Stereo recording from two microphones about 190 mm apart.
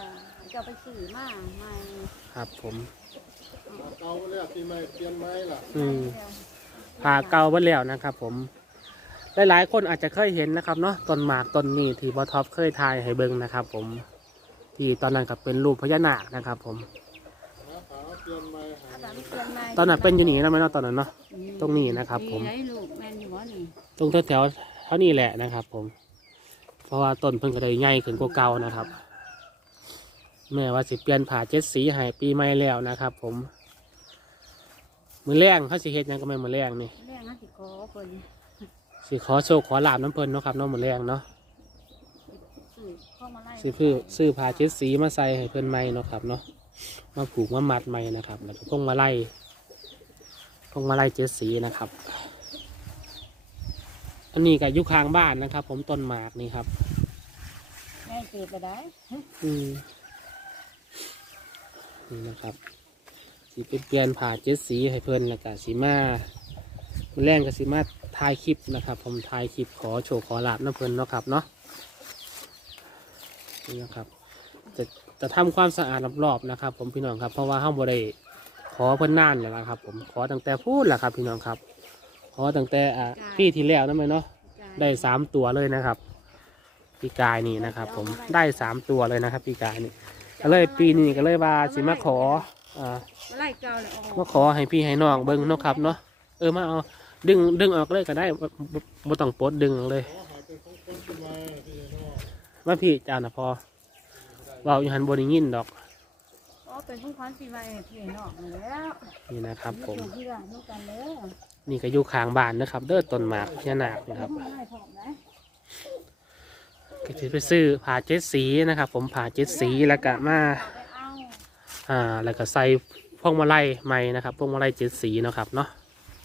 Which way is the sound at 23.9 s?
30° right (ahead or behind).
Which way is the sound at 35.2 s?
25° right (ahead or behind).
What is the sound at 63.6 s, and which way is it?
Speech, 25° right (ahead or behind).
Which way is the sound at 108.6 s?
5° right (ahead or behind).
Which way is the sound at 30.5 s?
25° right (ahead or behind).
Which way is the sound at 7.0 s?
10° right (ahead or behind).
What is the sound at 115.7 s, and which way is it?
Speech, 5° right (ahead or behind).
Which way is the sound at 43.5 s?
30° right (ahead or behind).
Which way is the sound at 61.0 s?
30° right (ahead or behind).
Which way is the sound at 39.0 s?
25° right (ahead or behind).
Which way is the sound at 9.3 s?
15° right (ahead or behind).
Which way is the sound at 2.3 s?
10° right (ahead or behind).